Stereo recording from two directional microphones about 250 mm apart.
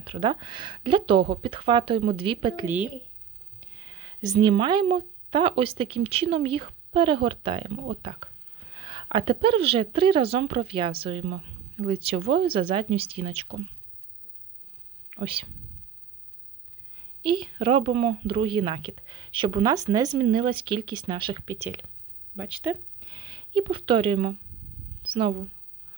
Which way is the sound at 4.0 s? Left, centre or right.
Centre.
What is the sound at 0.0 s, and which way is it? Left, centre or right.
Speech, centre.